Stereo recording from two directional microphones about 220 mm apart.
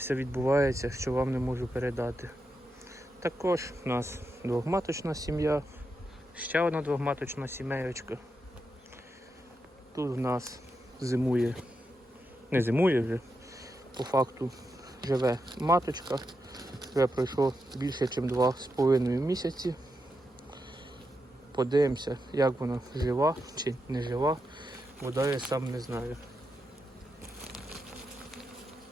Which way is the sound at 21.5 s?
20° right (ahead or behind).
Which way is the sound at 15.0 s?
15° right (ahead or behind).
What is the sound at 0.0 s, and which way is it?
Bee, 10° right (ahead or behind).